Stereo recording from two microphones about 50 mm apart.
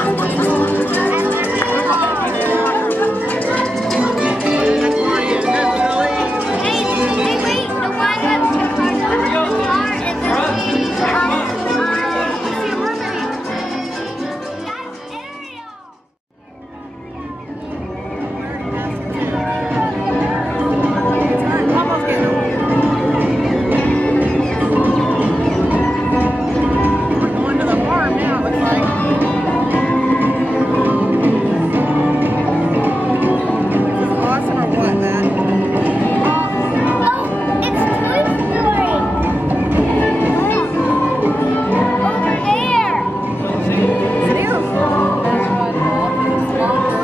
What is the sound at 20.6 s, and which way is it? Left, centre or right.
Marimba, right.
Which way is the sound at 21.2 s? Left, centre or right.
Right.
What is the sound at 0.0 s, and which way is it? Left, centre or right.
Music, left.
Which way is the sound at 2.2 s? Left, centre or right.
Left.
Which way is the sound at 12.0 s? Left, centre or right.
Centre.